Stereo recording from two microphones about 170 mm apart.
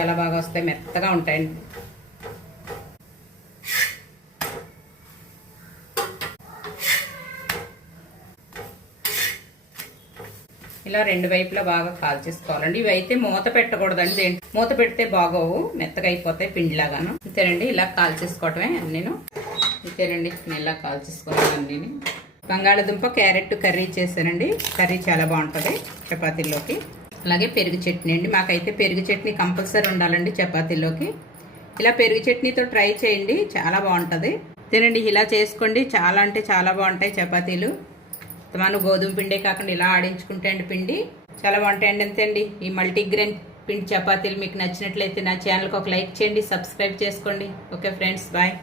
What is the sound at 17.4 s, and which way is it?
A woman's voice, 30° left (ahead or behind).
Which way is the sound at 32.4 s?
55° left (ahead or behind).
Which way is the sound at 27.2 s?
65° left (ahead or behind).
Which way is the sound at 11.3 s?
50° left (ahead or behind).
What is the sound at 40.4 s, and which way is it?
A woman's voice, 60° left (ahead or behind).